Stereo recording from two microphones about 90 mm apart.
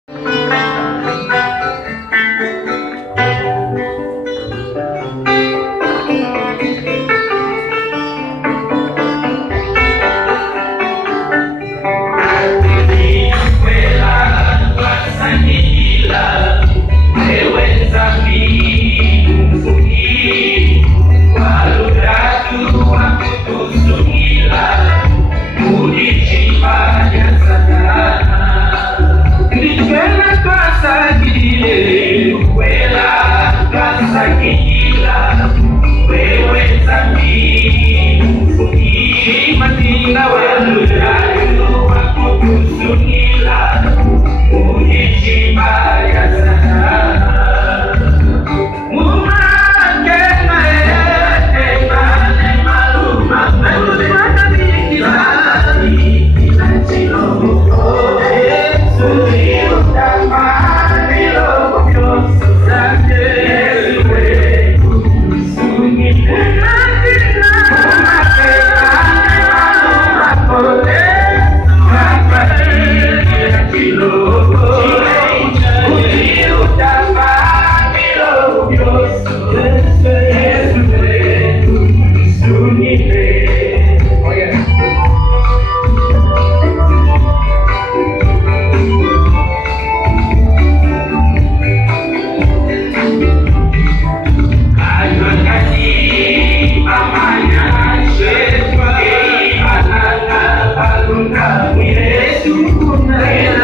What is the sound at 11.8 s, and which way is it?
Music, 15° right (ahead or behind).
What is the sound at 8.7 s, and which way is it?
Music, 20° right (ahead or behind).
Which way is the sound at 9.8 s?
10° right (ahead or behind).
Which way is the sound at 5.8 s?
10° right (ahead or behind).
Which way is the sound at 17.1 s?
15° right (ahead or behind).